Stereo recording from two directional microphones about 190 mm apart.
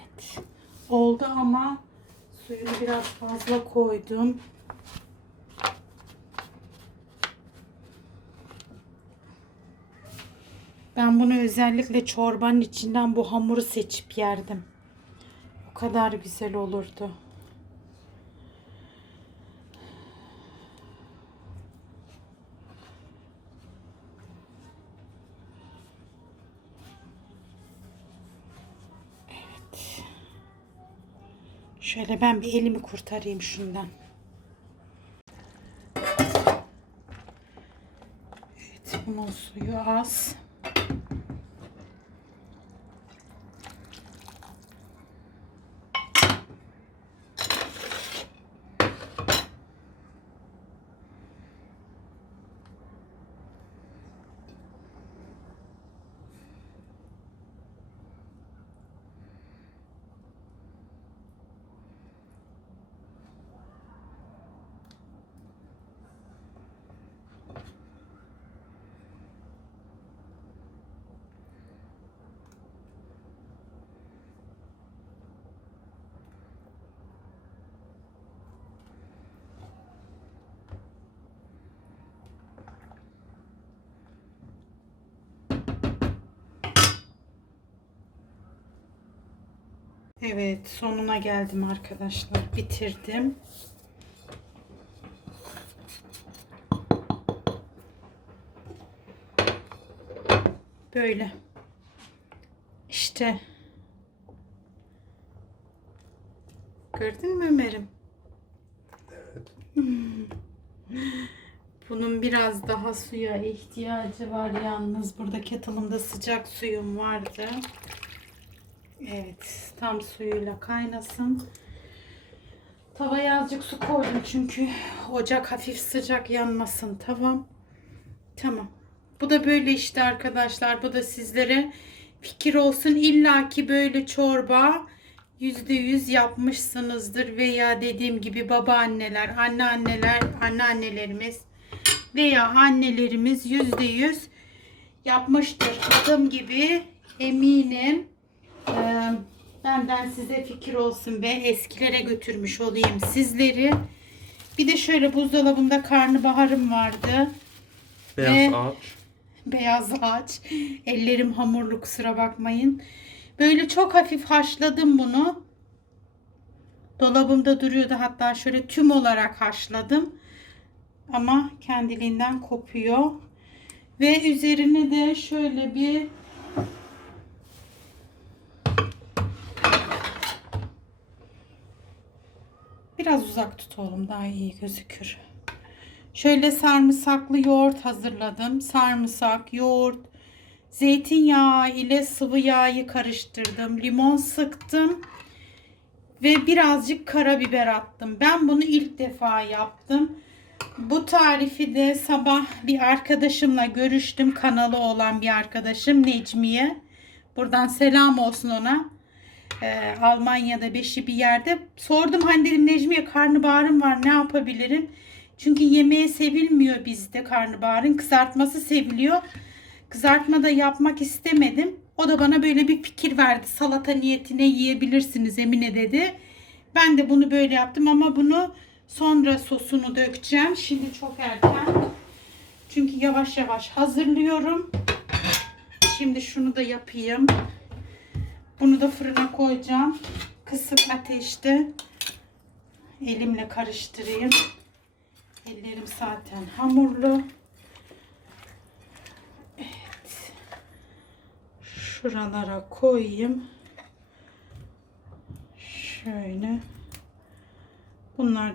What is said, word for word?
Oldu ama suyunu biraz fazla koydum. Ben bunu özellikle çorbanın içinden bu hamuru seçip yerdim. O kadar güzel olurdu. Evet. Şöyle ben bir elimi kurtarayım şundan. Evet, bunun suyu az. Evet, sonuna geldim arkadaşlar. Bitirdim. Böyle. İşte. Gördün mü Ömer'im? Evet. Bunun biraz daha suya ihtiyacı var yalnız. Burada kettle'ımda sıcak suyum vardı. Evet, tam suyuyla kaynasın. Tavaya azıcık su koydum çünkü ocak hafif sıcak, yanmasın tavam. Tamam. Bu da böyle işte arkadaşlar. Bu da sizlere fikir olsun. İlla ki böyle çorba yüzde yüz yapmışsınızdır veya dediğim gibi babaanneler, anneanneler, anneannelerimiz veya annelerimiz yüzde yüz yapmıştır. Adım gibi eminim. Ee, benden size fikir olsun ve eskilere götürmüş olayım sizleri. Bir de şöyle buzdolabımda karnabaharım vardı. Beyaz ve ağaç. Beyaz ağaç. Ellerim hamurlu, kusura bakmayın. Böyle çok hafif haşladım bunu. Dolabımda duruyordu, hatta şöyle tüm olarak haşladım. Ama kendiliğinden kopuyor. Ve üzerine de şöyle bir Biraz uzak tut oğlum, daha iyi gözükür. Şöyle sarımsaklı yoğurt hazırladım. Sarımsak, yoğurt, zeytinyağı ile sıvı yağı karıştırdım. Limon sıktım. Ve birazcık karabiber attım. Ben bunu ilk defa yaptım. Bu tarifi de sabah bir arkadaşımla görüştüm. Kanalı olan bir arkadaşım Necmiye. Buradan selam olsun ona. Ee, Almanya'da beşi bir yerde. Sordum, hani dedim Necmiye karnabaharım var, ne yapabilirim? Çünkü yemeğe sevilmiyor bizde karnabaharın. Kızartması seviliyor. Kızartma da yapmak istemedim. O da bana böyle bir fikir verdi. Salata niyetine yiyebilirsiniz Emine dedi. Ben de bunu böyle yaptım ama bunu sonra sosunu dökeceğim. Şimdi çok erken. Çünkü yavaş yavaş hazırlıyorum. Şimdi şunu da yapayım. Bunu da fırına koyacağım. Kısık ateşte. Elimle karıştırayım. Ellerim zaten hamurlu. Evet. Şuralara koyayım. Şöyle. Bunlar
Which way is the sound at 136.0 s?
90° left.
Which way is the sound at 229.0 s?
50° left (ahead or behind).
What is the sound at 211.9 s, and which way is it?
A woman's voice, 45° left (ahead or behind).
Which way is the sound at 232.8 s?
55° left (ahead or behind).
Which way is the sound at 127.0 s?
50° left (ahead or behind).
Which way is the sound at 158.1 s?
5° left (ahead or behind).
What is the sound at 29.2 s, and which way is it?
Music, 40° right (ahead or behind).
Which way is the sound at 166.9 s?
45° left (ahead or behind).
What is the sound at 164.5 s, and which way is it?
Speech, 50° left (ahead or behind).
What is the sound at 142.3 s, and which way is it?
A woman's voice, 50° left (ahead or behind).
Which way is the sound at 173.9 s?
45° left (ahead or behind).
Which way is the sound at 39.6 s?
50° left (ahead or behind).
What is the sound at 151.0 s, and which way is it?
A woman's voice, 45° left (ahead or behind).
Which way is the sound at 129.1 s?
60° left (ahead or behind).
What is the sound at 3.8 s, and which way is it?
Speech, 55° right (ahead or behind).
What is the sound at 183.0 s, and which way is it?
Speech, 50° left (ahead or behind).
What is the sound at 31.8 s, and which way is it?
Speech, 40° right (ahead or behind).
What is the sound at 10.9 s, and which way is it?
Speech, 55° right (ahead or behind).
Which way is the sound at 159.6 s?
50° left (ahead or behind).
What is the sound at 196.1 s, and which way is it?
A woman's voice, 55° left (ahead or behind).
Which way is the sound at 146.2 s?
55° left (ahead or behind).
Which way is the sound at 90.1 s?
60° left (ahead or behind).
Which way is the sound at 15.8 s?
25° right (ahead or behind).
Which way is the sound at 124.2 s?
35° left (ahead or behind).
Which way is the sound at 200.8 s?
55° left (ahead or behind).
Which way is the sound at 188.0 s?
45° left (ahead or behind).